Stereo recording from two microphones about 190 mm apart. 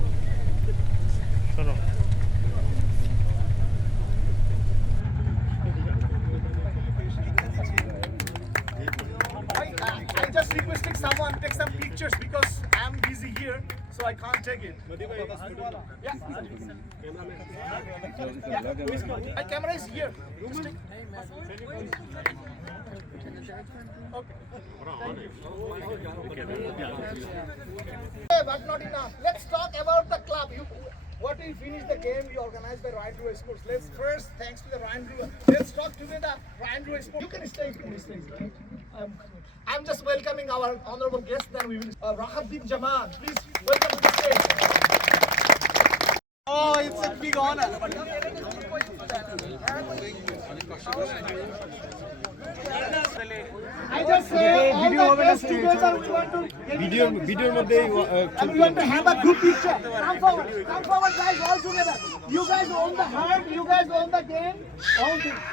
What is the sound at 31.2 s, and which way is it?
Speech, 55° left (ahead or behind).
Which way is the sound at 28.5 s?
45° left (ahead or behind).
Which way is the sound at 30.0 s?
45° left (ahead or behind).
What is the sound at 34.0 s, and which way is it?
Speech, 65° left (ahead or behind).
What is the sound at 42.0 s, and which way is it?
A man's voice, 30° left (ahead or behind).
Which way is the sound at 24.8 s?
45° right (ahead or behind).